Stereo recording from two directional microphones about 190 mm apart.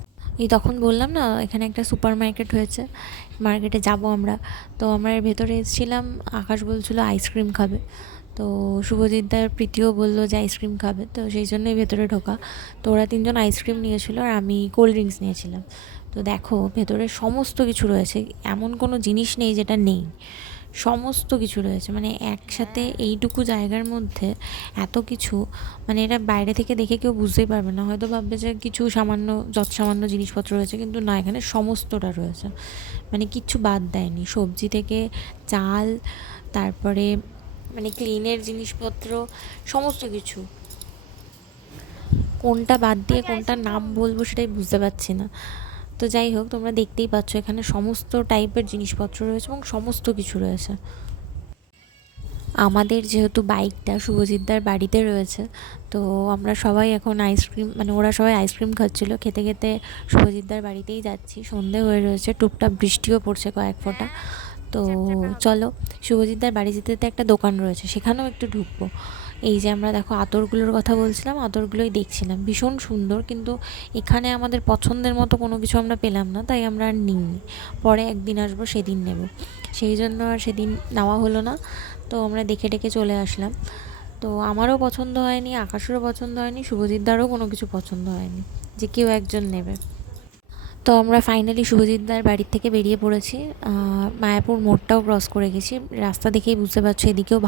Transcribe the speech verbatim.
এই তখন বললাম না এখানে একটা সুপার মার্কেট হয়েছে, মার্কেটে যাব আমরা। তো আমরা ভেতরে এসেছিলাম, আকাশ বলছিল আইসক্রিম খাবে, তো শুভজিৎদার প্রীতিও বললো যে আইসক্রিম খাবে, তো সেই জন্যই ভেতরে ঢোকা। তো ওরা তিনজন আইসক্রিম নিয়েছিল আর আমি কোল্ড ড্রিঙ্কস নিয়েছিলাম। তো দেখো ভেতরে সমস্ত কিছু রয়েছে, এমন কোনো জিনিস নেই যেটা নেই, সমস্ত কিছু রয়েছে। মানে একসাথে এইটুকু জায়গার মধ্যে এত কিছু, মানে এটা বাইরে থেকে দেখে কেউ বুঝতেই পারবে না, হয়তো ভাববে যে কিছু সামান্য যত সামান্য জিনিসপত্র রয়েছে, কিন্তু না, এখানে সমস্তটা রয়েছে, মানে কিচ্ছু বাদ দেয়নি। সবজি থেকে চাল, তারপরে মানে ক্লিনের জিনিসপত্র, সমস্ত কিছু। কোনটা বাদ দিয়ে কোনটা নাম বলবো সেটাই বুঝতে পারছি না। তো যাই হোক, তোমরা দেখতেই পাচ্ছ এখানে সমস্ত টাইপের জিনিসপত্র রয়েছে এবং সমস্ত কিছু রয়েছে। আমাদের যেহেতু বাইকটা শুভজিৎদার বাড়িতে রয়েছে, তো আমরা সবাই এখন আইসক্রিম, মানে ওরা সবাই আইসক্রিম খাচ্ছিলো, খেতে খেতে শুভজিৎদার বাড়িতেই যাচ্ছি। সন্ধে হয়ে রয়েছে, টুপটাপ বৃষ্টিও পড়ছে কয়েক ফোঁটা। তো চলো, শুভজিৎদার বাড়ি যেতে যেতে একটা দোকান রয়েছে, সেখানেও একটু ঢুকবো। এই যে আমরা দেখো আতরগুলোর কথা বলছিলাম, আতরগুলোই দেখছিলাম, ভীষণ সুন্দর, কিন্তু এখানে আমাদের পছন্দের মতো কোনো কিছু আমরা পেলাম না, তাই আমরা আর নিইনি। পরে একদিন আসবো, সেদিন নেব, সেই জন্য আর সেদিন নেওয়া হলো না। তো আমরা দেখে ডেকে চলে আসলাম। তো আমারও পছন্দ হয়নি, আকাশেরও পছন্দ হয়নি, শুভজিৎদারও কোনো কিছু পছন্দ হয়নি যে কেউ একজন নেবে। তো আমরা ফাইনালি শুভজিৎদার বাড়ির থেকে বেরিয়ে পড়েছি, মায়াপুর মোড়টাও ক্রস করে গেছি। রাস্তা দেখেই বুঝতে পারছো এদিকেও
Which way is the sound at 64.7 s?
45° right (ahead or behind).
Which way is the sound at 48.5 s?
45° right (ahead or behind).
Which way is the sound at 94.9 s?
55° right (ahead or behind).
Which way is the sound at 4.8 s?
50° right (ahead or behind).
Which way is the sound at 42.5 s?
60° right (ahead or behind).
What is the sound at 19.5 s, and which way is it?
A woman's voice, 50° right (ahead or behind).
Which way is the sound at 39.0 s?
45° right (ahead or behind).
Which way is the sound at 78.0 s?
50° right (ahead or behind).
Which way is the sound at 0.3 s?
50° right (ahead or behind).